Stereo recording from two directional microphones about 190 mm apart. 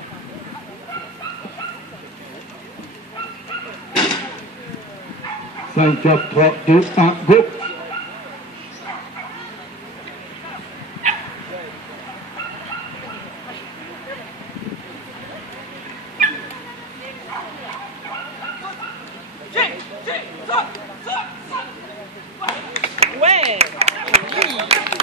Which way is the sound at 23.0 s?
35° right (ahead or behind).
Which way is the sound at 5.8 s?
35° left (ahead or behind).